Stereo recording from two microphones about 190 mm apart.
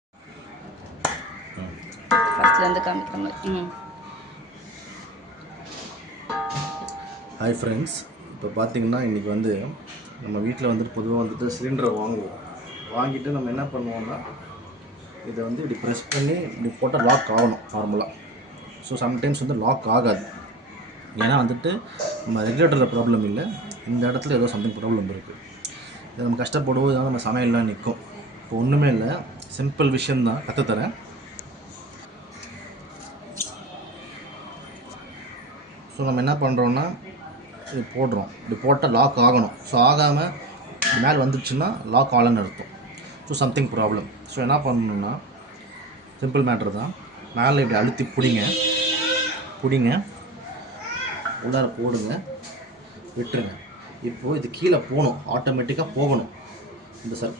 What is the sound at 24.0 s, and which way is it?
Speech, 70° right (ahead or behind).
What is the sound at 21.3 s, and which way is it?
Speech, 65° right (ahead or behind).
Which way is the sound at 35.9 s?
60° right (ahead or behind).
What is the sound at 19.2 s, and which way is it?
Speech, 65° right (ahead or behind).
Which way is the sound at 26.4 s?
65° right (ahead or behind).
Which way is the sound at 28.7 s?
65° right (ahead or behind).